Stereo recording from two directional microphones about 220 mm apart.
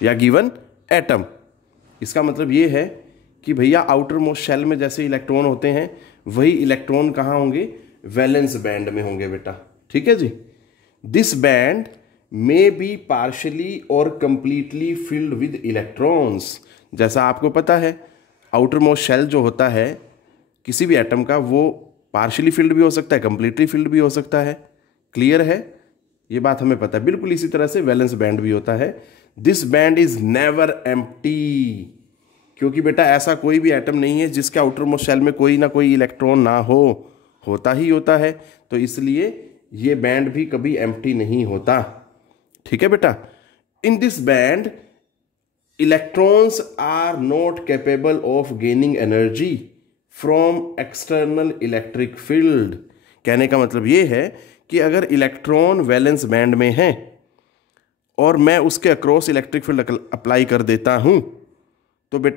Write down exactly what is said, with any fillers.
या given atom. इसका मतलब ये है कि भैया आउटर मोस्ट शेल में जैसे इलेक्ट्रॉन होते हैं वही इलेक्ट्रॉन कहाँ होंगे, वैलेंस बैंड में होंगे बेटा। ठीक है जी। This band may be partially और कंप्लीटली फिल्ड विद इलेक्ट्रॉन्स। जैसा आपको पता है आउटर मोस्ट शेल जो होता है किसी भी एटम का वो पार्शली फिल्ड भी हो सकता है, कंप्लीटली फिल्ड भी हो सकता है। क्लियर है, ये बात हमें पता है। बिल्कुल इसी तरह से वैलेंस बैंड भी होता है। This band is never empty, क्योंकि बेटा ऐसा कोई भी एटम नहीं है जिसके आउटर मोस्ट शेल में कोई ना कोई इलेक्ट्रॉन ना हो, होता ही होता है। तो इसलिए ये बैंड भी कभी एम्प्टी नहीं होता। ठीक है बेटा। In this band electrons are not capable of gaining energy from external electric field. कहने का मतलब ये है कि अगर इलेक्ट्रॉन वैलेंस बैंड में है और मैं उसके अक्रॉस इलेक्ट्रिक फील्ड अप्लाई कर देता हूं तो बेटा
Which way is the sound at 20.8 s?
50° left (ahead or behind).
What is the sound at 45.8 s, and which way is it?
A man's voice, 45° left (ahead or behind).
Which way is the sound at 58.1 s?
50° left (ahead or behind).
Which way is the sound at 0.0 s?
50° left (ahead or behind).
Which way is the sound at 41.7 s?
45° left (ahead or behind).